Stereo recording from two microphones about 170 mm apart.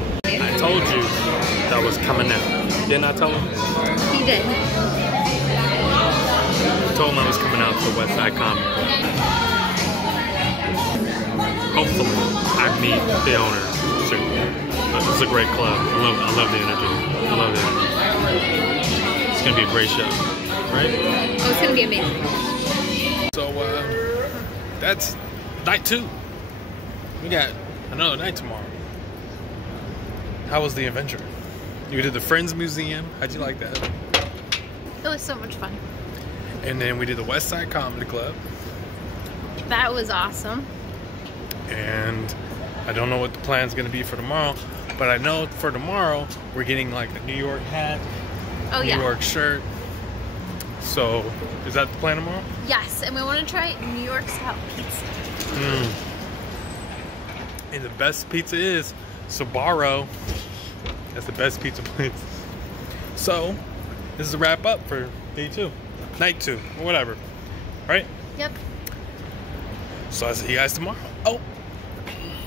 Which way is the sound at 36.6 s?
5° left (ahead or behind).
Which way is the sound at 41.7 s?
5° left (ahead or behind).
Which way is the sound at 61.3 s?
5° left (ahead or behind).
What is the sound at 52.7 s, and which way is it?
A woman's voice, 25° right (ahead or behind).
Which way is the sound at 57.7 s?
10° left (ahead or behind).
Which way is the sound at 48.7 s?
5° right (ahead or behind).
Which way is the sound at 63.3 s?
10° left (ahead or behind).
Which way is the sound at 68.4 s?
10° right (ahead or behind).